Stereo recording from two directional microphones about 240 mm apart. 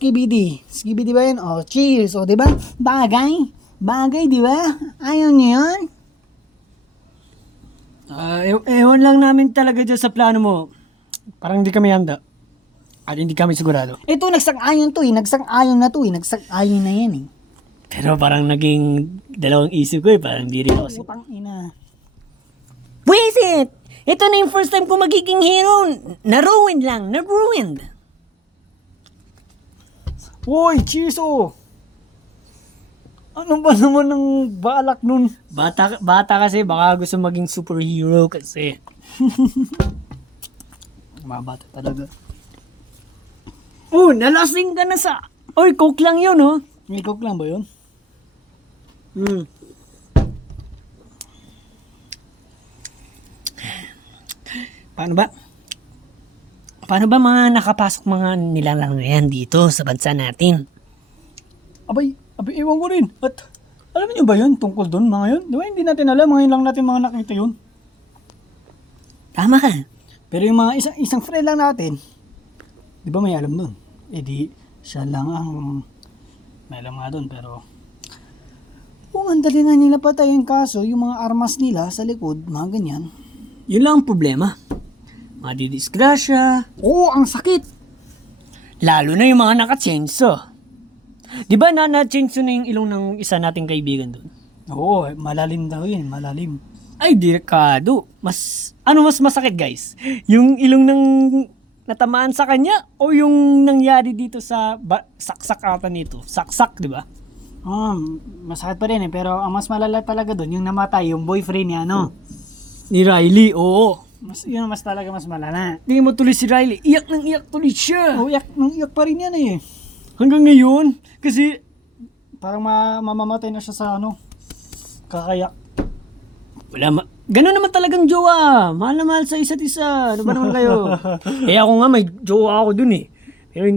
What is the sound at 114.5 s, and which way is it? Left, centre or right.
Speech, centre.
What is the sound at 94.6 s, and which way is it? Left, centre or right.
A man's voice, centre.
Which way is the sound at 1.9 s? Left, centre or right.
Centre.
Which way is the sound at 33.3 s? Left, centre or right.
Left.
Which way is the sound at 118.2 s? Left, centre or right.
Left.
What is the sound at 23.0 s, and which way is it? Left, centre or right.
A woman's voice, centre.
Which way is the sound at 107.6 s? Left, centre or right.
Centre.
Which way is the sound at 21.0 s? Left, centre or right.
Left.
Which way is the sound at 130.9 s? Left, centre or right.
Left.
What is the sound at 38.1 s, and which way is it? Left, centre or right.
Speech, right.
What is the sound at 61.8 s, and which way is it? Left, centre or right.
A woman's voice, left.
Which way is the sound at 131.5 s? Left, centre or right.
Right.